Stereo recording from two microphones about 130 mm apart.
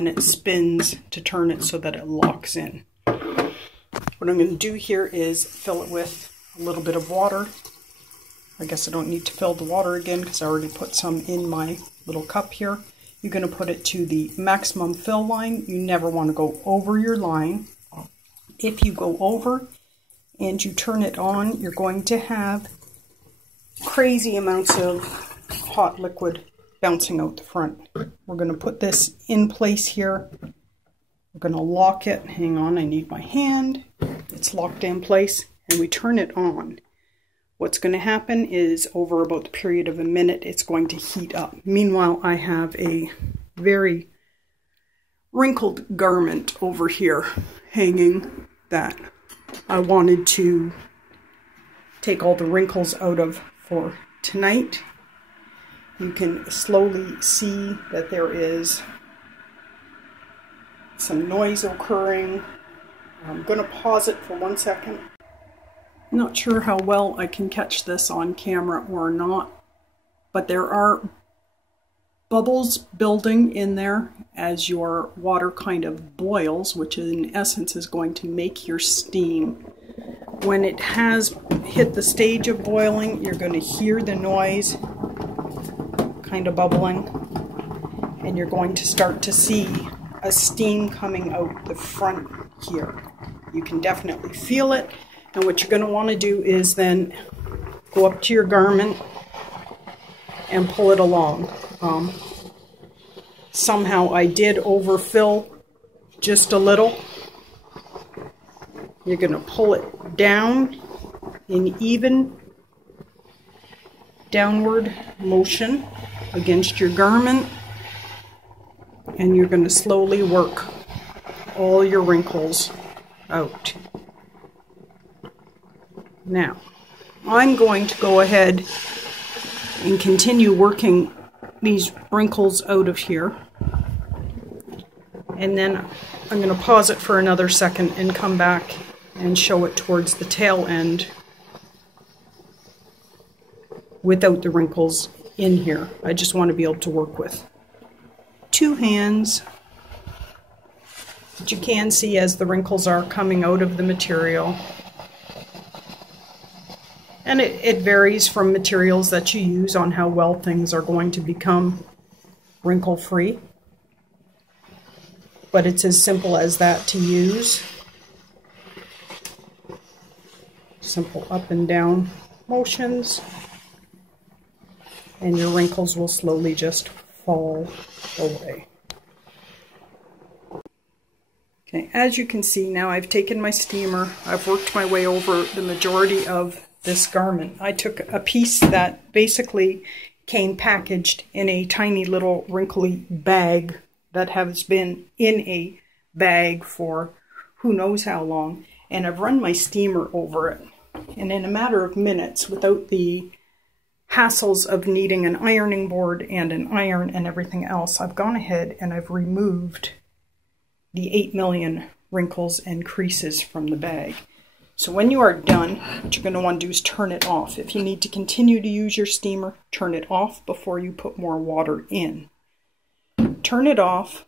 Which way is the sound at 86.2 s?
15° right (ahead or behind).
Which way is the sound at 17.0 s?
Centre (ahead or behind).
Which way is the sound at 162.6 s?
30° right (ahead or behind).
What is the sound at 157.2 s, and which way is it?
Speech, 5° right (ahead or behind).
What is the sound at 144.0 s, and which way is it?
A woman's voice, 10° right (ahead or behind).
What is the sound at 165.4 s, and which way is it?
Speech, 30° right (ahead or behind).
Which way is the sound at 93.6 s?
Centre (ahead or behind).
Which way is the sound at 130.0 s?
5° right (ahead or behind).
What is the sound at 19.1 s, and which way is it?
Speech, 5° left (ahead or behind).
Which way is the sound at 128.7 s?
15° left (ahead or behind).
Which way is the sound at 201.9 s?
30° right (ahead or behind).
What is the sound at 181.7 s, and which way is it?
Speech, 20° right (ahead or behind).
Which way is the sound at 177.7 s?
Centre (ahead or behind).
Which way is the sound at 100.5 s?
Centre (ahead or behind).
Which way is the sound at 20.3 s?
5° right (ahead or behind).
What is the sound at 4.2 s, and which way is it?
Speech, 10° left (ahead or behind).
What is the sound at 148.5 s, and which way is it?
A woman's voice, centre (ahead or behind).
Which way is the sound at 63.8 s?
15° right (ahead or behind).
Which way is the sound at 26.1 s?
10° left (ahead or behind).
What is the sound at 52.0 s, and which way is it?
Speech, 15° right (ahead or behind).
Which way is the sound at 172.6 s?
15° right (ahead or behind).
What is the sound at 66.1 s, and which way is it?
Speech, 10° left (ahead or behind).